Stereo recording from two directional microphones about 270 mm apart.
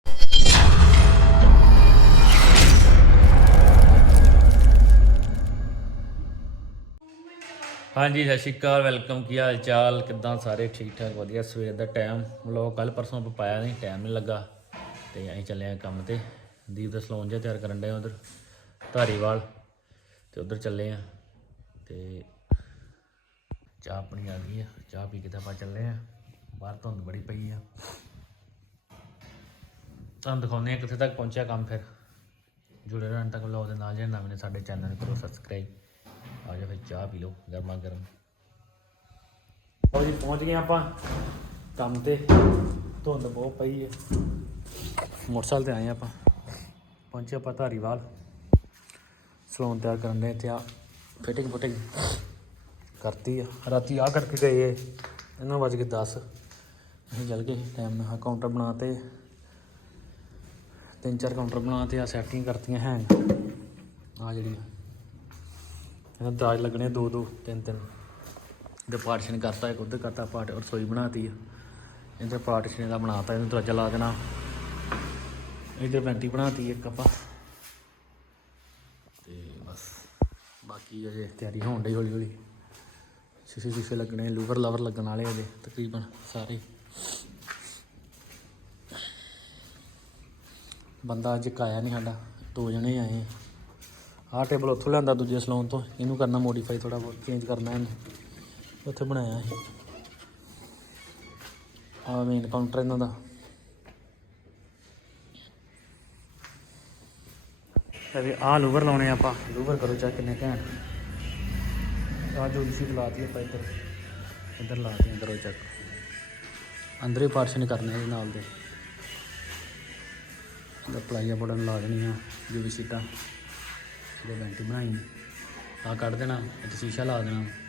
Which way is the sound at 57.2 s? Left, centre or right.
Centre.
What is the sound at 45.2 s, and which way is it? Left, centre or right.
Speech, right.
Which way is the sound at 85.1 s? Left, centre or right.
Centre.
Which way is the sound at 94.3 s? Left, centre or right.
Centre.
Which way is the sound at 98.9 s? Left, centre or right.
Right.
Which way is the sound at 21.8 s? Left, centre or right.
Centre.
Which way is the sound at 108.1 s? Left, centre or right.
Centre.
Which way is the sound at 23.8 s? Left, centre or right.
Centre.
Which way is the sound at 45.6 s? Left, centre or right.
Centre.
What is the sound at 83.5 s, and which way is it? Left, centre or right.
Speech, centre.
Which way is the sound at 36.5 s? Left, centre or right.
Centre.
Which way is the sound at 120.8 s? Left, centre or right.
Centre.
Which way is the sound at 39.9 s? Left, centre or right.
Centre.